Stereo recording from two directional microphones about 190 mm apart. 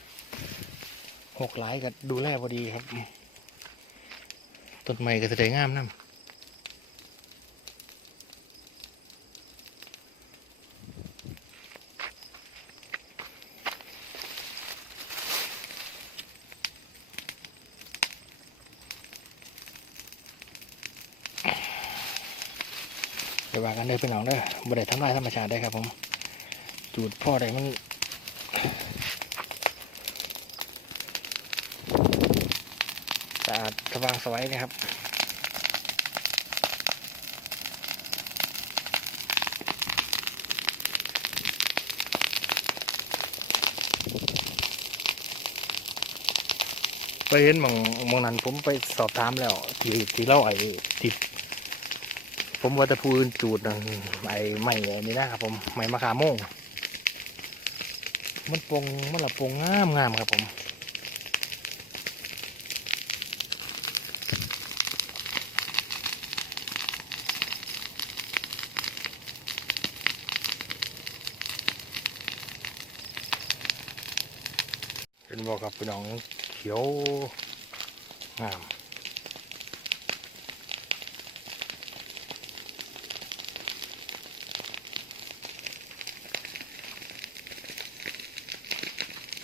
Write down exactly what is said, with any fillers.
หกหลายก็ดูแลพอดีครับต้นไม้ก็แสดงงามน้ำเดี๋ยวว่ากันเลยเป็นหนองได้บ่ได้ทำลายธรรมชาติได้ครับผมจูดพ่อได้มันสะอาดสว่างสวยนะครับไปเห็นมองมองนั้นผมไปสอบถามแล้วที่ที่เล่าไอ้ที่ผมว่าจะพูนจูดนะไอ้ไม้นี่นะครับผมไม้มะขามโม่งมันปงมันละปงงามงามครับผมเป็นบอกกับพี่น้องเขียวงาม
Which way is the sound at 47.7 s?
35° left (ahead or behind).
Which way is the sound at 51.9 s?
45° left (ahead or behind).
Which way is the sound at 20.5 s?
50° left (ahead or behind).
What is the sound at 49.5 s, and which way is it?
Speech, 35° left (ahead or behind).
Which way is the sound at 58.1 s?
45° left (ahead or behind).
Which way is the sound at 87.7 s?
60° right (ahead or behind).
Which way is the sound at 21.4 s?
35° left (ahead or behind).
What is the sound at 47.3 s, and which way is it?
Speech, 60° left (ahead or behind).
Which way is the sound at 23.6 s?
35° left (ahead or behind).